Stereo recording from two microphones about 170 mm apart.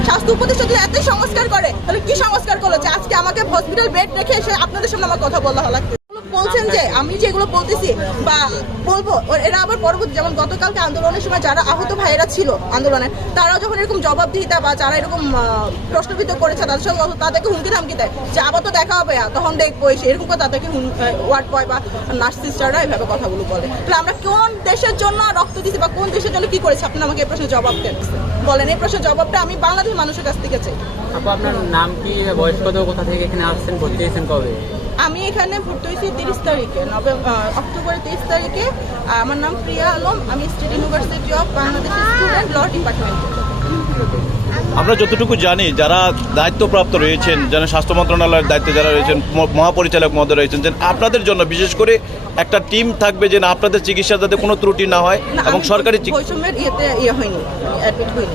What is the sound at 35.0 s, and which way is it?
Speech, 35° right (ahead or behind).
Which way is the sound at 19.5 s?
25° right (ahead or behind).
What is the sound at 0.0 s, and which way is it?
A woman's voice, 30° right (ahead or behind).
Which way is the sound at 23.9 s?
30° right (ahead or behind).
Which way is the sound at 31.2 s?
20° right (ahead or behind).